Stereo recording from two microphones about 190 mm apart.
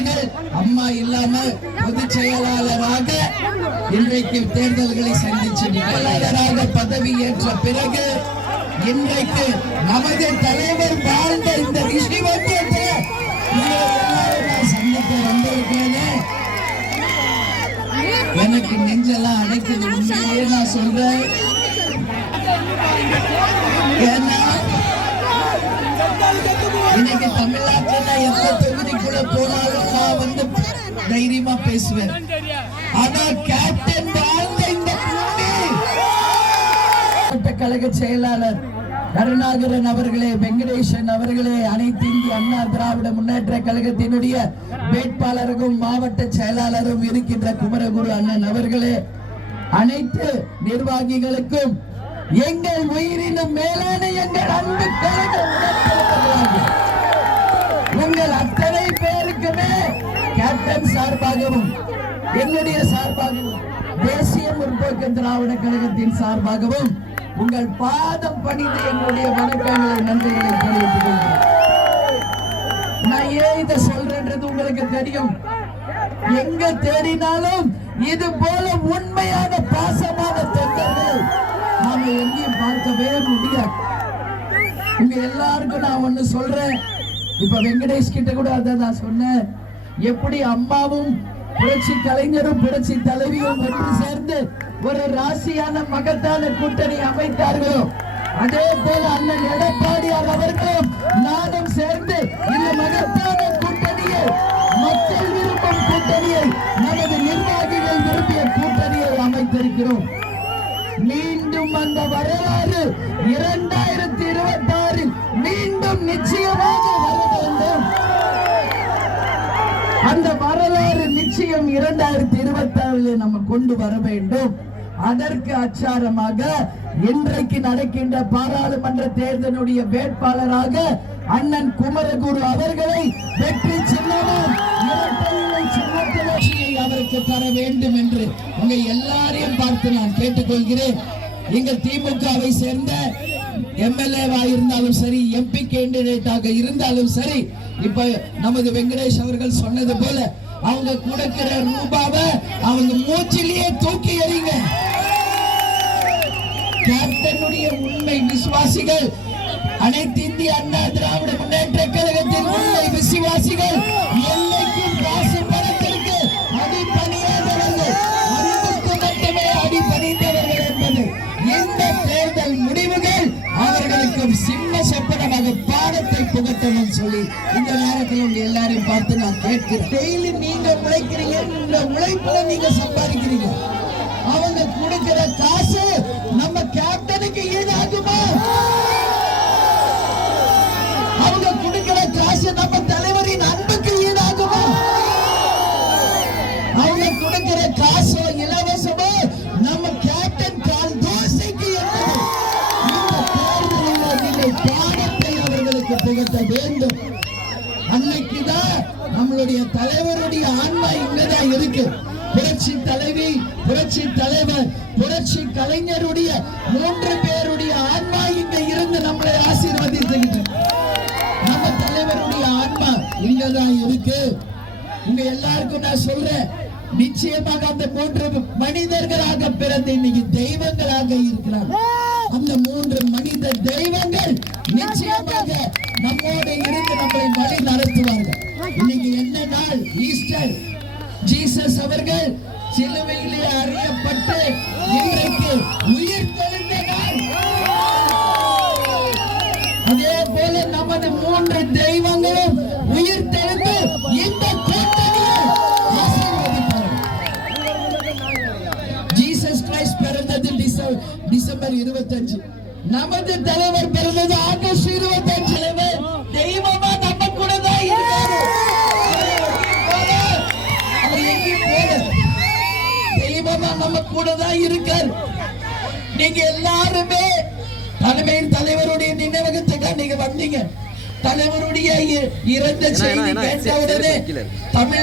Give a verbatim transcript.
அம்மா இல்லாம பொதுச் செயலாளராக இன்றைக்கு தேர்தல்களை சந்திச்சு செயலாளராக பதவி ஏற்ற பிறகு இன்றைக்கு நமது தலைவர் வாழ்ந்த இந்த ரிஷிவந்தியத்தை சந்திக்க வந்திருக்கிறேன்னு எனக்கு நெஞ்செல்லாம் அடைக்குது. உண்மையிலே நான் சொல்றேன், ஏன்னா இன்னைக்கு தமிழ்நாட்டுல எந்த தொகுதிக்குள்ள போனாலும் நான் வந்து தைரியமா பேசுவேன். ஆனா கேப்டன் வாழ்ந்த இந்த கழக செயலாளர் கருணாகரன் அவர்களே, வெங்கடேசன் அவர்களே, அனைத்து இந்திய அண்ணா திராவிட முன்னேற்ற கழகத்தினுடைய வேட்பாளரும் மாவட்ட செயலாளரும் இருக்கின்ற குமரகுரு அண்ணன் அவர்களே, அனைத்து நிர்வாகிகளுக்கும் எங்கள் உயிரினும் மேலான எங்கள் அன்பு கழக உங்கள் அத்தனை பேருக்குமே கேப்டன் சார்பாகவும் என்னுடைய சார்பாகவும் தேசிய முற்போக்கு திராவிட கழகத்தின் சார்பாகவும் உங்கள் பாதம் பணிந்து என்னுடைய வணக்கங்களை நன்றிகளை தெரிவித்துக் கொள்கிறேன். நான் ஏன் இதை சொல்றேன்றது உங்களுக்கு தெரியும். எங்க தேடினாலும் இது போல உண்மையான பாசமான தொண்டர்கள் நாம எங்கேயும் பார்க்கவே முடியாது. உங்க எல்லாருக்கும் நான் ஒண்ணு சொல்றேன். இப்ப வெங்கடேஷ் கிட்ட கூட அதான் நான் சொன்னேன். எப்படி அம்மாவும் புரட்சி கலைஞரும் புரட்சி தலைவியும் ஒன்று சேர்ந்து ஒரு ராசியான மகத்தான கூட்டணி அமைத்தார்களோ, அதே போல அண்ணன் எடப்பாடியார் அவர்களும் நானும் சேர்ந்து இந்த மகத்தான கூட்டணியை, மக்கள் விரும்பும் கூட்டணியை, நமது நிர்வாகிகள் விரும்பிய கூட்டணியை அமைத்திருக்கிறோம். மீண்டும் அந்த வரலாறு இரண்டாயிரத்தி இருபத்தி ஆறில் மீண்டும் நிச்சயமாக வர வேண்டும். அந்த வரலாறு நிச்சயம் இரண்டாயிரத்தி இருபத்தி ஆறில் நம்ம கொண்டு வர வேண்டும். அதற்கு அச்சாரமாக இன்றைக்கு நடக்கின்ற பாராளுமன்ற தேர்தலுடைய வேட்பாளராக அண்ணன் குமரகுரு அவர்களை வெற்றி சின்னமும் சின்னத்தினை அவருக்கு தர வேண்டும் என்று உங்க எல்லாரையும் பார்த்து நான் கேட்டுக்கொள்கிறேன். எங்கள் திமுகவை சேர்ந்த எம்எல்ஏவா இருந்தாலும் சரி, எம்பி கேண்டிடேட்டாக இருந்தாலும் சரி, இப்ப நமது வெங்கடேஷ் அவர்கள் சொன்னது போல அவங்க கொடுக்கிற ரூபாவை அவங்க மூச்சிலேயே தூக்கி எறிங்க. கேப்டனுடைய உண்மை விசுவாசிகள், அனைத்து இந்திய அண்ணா திராவிட முன்னேற்ற கழகத்தின் உண்மை விசுவாசிகள், எல்லைக்கும் காசு பணத்திற்கு அடிபணியாதவர்கள், அன்புக்கு மட்டுமே அடிபணிந்தவர்கள் என்பது இந்த தேர்தல் முடிவுகள் அவர்களுக்கு சிம்ம சொப்பனமாக பாடத்தை புகட்டணும் சொல்லி இந்த நேரத்தில் உங்க எல்லாரையும் பார்த்து நான் கேட்கிறேன். டெய்லி நீங்க உழைக்கிறீங்க, இந்த உழைப்புல நீங்க சம்பாதிக்கிறீங்க. அவங்க கொடுக்கிற காசு நம்ம கேப்டனுக்கு ஈடாகுமா? அவங்க கொடுக்கிற காசு நம்ம தலைவரின் அன்புக்கு ஈடாகுமா? அவங்க கொடுக்கிற காசோ இலவசமோ நம்ம கேப்டன் கால் தோசைக்கு பாடத்தை அவர்களுக்கு புகட்ட வேண்டும். அன்னைக்குதான் நம்மளுடைய தலைவருடைய ஆன்மா இங்கதான் இருக்கு. புரட்சி தலைவி, புரட்சி தலைவர், புரட்சி கலைஞருடைய மூன்று பேருடைய ஆன்மா இங்க இருந்து நம்மளை ஆசீர்வதித்து நம்ம தலைவருடைய ஆன்மா இங்கதான் இருக்கு. உங்க எல்லாருக்கும் நான் சொல்றேன், நிச்சயமாக அந்த மூன்று மனிதர்களாக பிறந்து இன்னைக்கு தெய்வங்களாக இருக்கிறாங்க. அந்த மூன்று மனித தெய்வங்கள் நிச்சயமாக நம்மோடு இருந்து நம்மளை வழி நடத்துவார்கள். இன்னைக்கு என்ன நாள்? ஈஸ்டர். ஜீசஸ் அவர்கள் சிலுவையிலே அறியப்பட்டு இன்றைக்கு உயிர் தெழுந்த நாள். அதே போல நமது மூன்று தெய்வங்களும் உயிர் தெழுந்து இந்த கூட்டணியை ஆசீர்வதிப்பார்கள். ஜீசஸ் கிரைஸ்ட் பிறந்தது டிசம்பர் இருபத்தி அஞ்சு, நமது தலைவர் பிறந்தது ஆகஸ்ட் இருபத்தி அஞ்சு. தெய்வமா நம்ம கூட தான் இருக்காரு. தெய்வமா நம்ம கூட தான் இருக்காரு. நீங்க எல்லாருமே தலைமையின் தலைவருடைய நினைவகத்துக்கு நீங்க வந்தீங்க. தலைவருடைய இறந்த செய்தி கேட்ட உடனே தமிழ்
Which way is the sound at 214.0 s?
55° right (ahead or behind).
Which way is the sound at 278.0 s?
35° right (ahead or behind).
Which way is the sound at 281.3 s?
35° right (ahead or behind).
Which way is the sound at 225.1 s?
55° right (ahead or behind).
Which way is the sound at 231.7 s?
15° right (ahead or behind).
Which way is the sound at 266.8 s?
35° right (ahead or behind).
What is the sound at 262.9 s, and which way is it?
Speech, 55° right (ahead or behind).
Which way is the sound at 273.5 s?
35° right (ahead or behind).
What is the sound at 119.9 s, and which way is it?
A man's voice, 30° right (ahead or behind).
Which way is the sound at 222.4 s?
55° right (ahead or behind).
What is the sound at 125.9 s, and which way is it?
A man's voice, 30° right (ahead or behind).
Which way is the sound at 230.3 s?
55° right (ahead or behind).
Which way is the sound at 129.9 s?
25° right (ahead or behind).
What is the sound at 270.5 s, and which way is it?
Music, 65° left (ahead or behind).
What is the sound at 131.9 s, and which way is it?
A man's voice, 25° right (ahead or behind).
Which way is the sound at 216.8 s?
55° right (ahead or behind).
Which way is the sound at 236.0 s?
55° right (ahead or behind).